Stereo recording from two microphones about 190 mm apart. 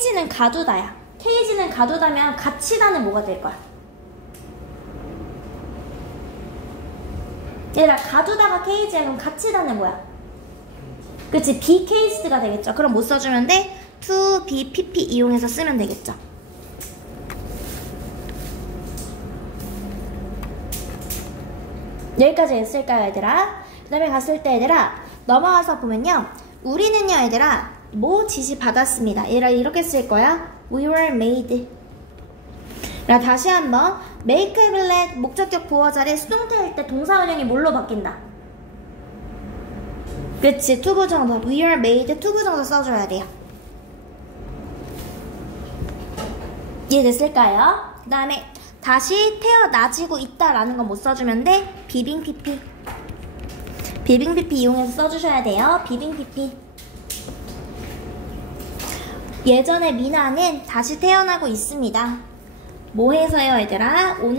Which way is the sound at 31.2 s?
35° right (ahead or behind).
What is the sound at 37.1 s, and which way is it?
A woman's voice, 75° right (ahead or behind).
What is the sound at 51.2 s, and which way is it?
A woman's voice, 40° right (ahead or behind).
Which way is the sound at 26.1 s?
65° right (ahead or behind).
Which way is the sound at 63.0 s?
90° right.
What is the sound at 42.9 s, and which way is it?
A woman's voice, 40° right (ahead or behind).